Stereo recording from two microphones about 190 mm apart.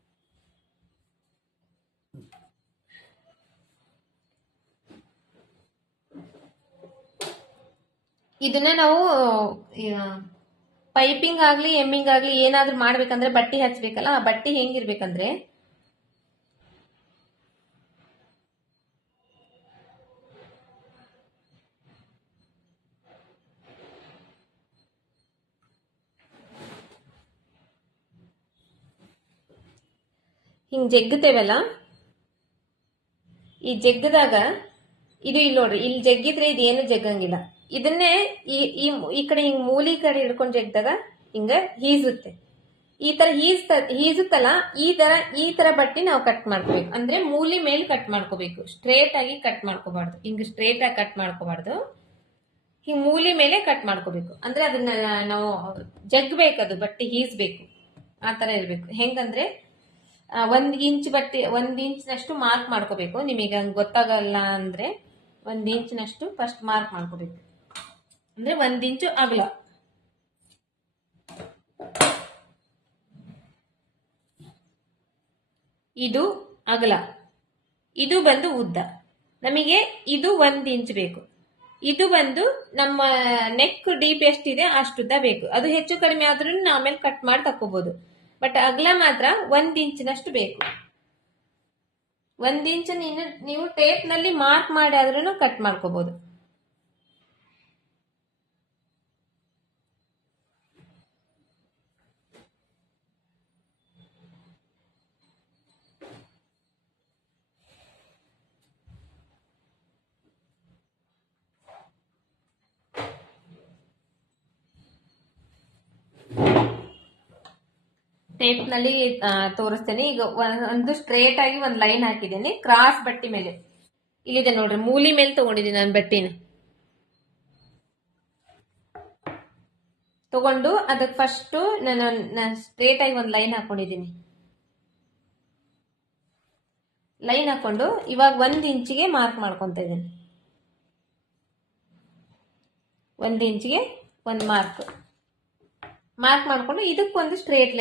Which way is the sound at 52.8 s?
35° right (ahead or behind).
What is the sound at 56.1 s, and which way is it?
A woman's voice, 25° right (ahead or behind).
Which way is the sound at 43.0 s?
25° right (ahead or behind).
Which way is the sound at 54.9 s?
15° right (ahead or behind).